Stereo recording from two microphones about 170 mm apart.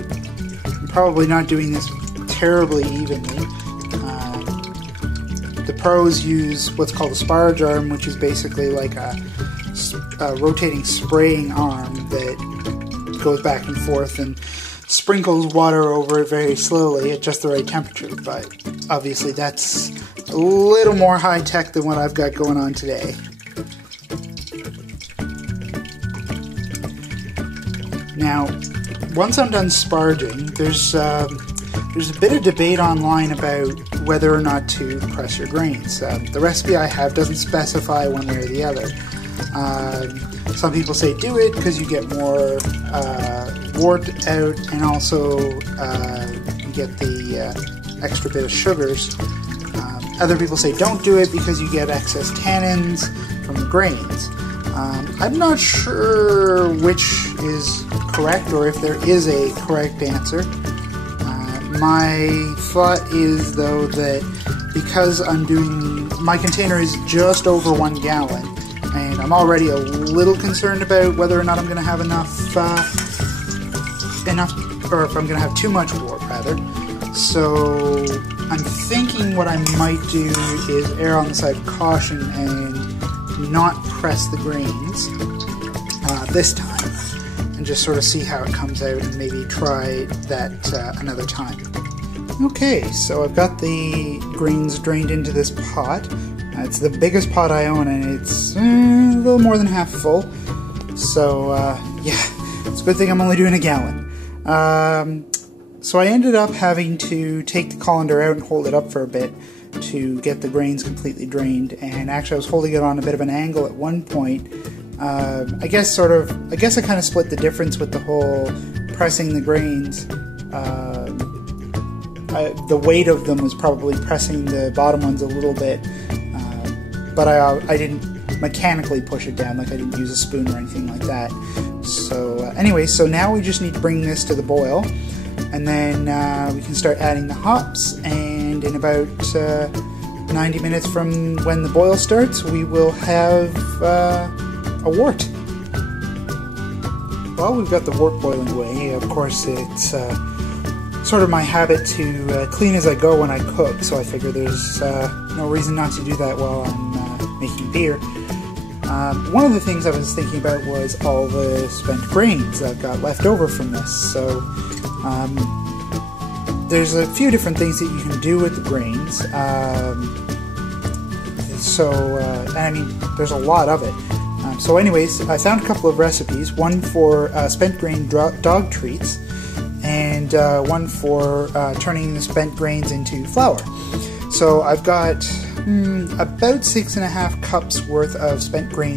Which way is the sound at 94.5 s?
Centre (ahead or behind).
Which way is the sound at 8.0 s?
20° left (ahead or behind).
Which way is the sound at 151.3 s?
10° left (ahead or behind).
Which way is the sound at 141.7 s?
Centre (ahead or behind).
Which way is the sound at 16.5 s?
15° left (ahead or behind).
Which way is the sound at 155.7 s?
20° left (ahead or behind).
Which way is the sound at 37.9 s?
Centre (ahead or behind).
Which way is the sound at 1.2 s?
15° left (ahead or behind).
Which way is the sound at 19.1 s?
15° left (ahead or behind).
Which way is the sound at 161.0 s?
Centre (ahead or behind).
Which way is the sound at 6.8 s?
Centre (ahead or behind).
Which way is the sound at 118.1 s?
Centre (ahead or behind).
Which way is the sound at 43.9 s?
20° left (ahead or behind).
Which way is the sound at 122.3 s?
5° left (ahead or behind).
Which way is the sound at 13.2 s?
20° left (ahead or behind).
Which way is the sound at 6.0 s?
25° left (ahead or behind).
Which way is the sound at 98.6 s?
5° left (ahead or behind).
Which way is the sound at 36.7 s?
20° left (ahead or behind).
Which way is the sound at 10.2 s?
20° left (ahead or behind).